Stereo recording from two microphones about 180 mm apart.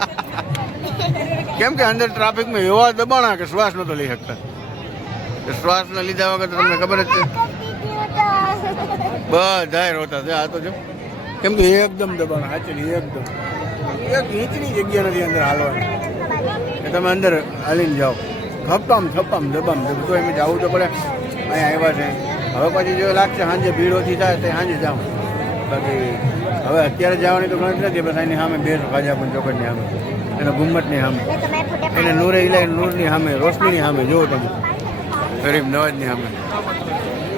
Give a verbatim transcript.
કેમ કે અંદર ટ્રાફિકમાં એવા દબાણા કે શ્વાસ નતો લઈ શકતા. શ્વાસ ના લીધા વગર તમને ખબર જ છે બધા રોતા છે. આ તો જો કેમ કે એકદમ દબાણ સાચી એકદમ એક ઇંચની જગ્યા નથી અંદર હાલવાની કે તમે અંદર હાલીને જાઓ. થપામ થપામ દબામ તો એમ જવું તો પડે. અહીંયા આવ્યા છે હવે પછી જો લાગશે સાંજે ભીડ ઓછી થાય તો સાંજે જાઉં. બાકી હવે અત્યારે જવાની તો ગણતરી નથી. બસ એની સામે બે ખાજા પણ ચોકટની સામે એના ગુમ્મટની સામે એને નૂરે ઇલાઈ નૂરની સામે રોશનીની સામે જુઓ તમે ગરીબ નવાજની સામે.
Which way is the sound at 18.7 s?
15° left (ahead or behind).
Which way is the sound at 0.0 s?
5° left (ahead or behind).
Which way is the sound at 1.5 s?
15° left (ahead or behind).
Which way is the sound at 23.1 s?
10° left (ahead or behind).